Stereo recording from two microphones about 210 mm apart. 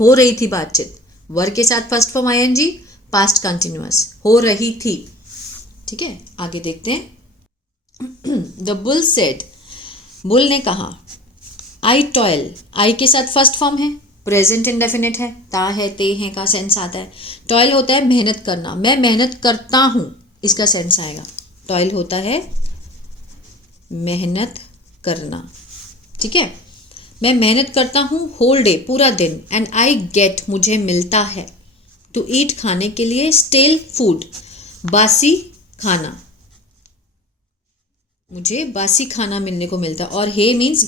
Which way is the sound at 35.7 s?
30° left (ahead or behind).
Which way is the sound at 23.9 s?
30° left (ahead or behind).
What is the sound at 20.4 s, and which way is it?
A woman's voice, 20° left (ahead or behind).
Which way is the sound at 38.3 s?
30° left (ahead or behind).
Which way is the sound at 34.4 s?
30° left (ahead or behind).